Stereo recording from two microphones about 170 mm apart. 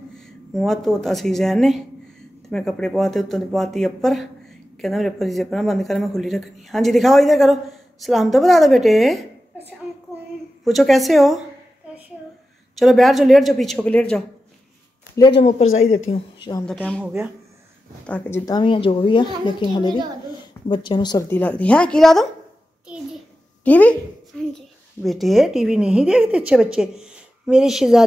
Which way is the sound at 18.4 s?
25° left (ahead or behind).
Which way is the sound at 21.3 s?
10° left (ahead or behind).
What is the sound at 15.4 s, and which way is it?
Speech, 40° left (ahead or behind).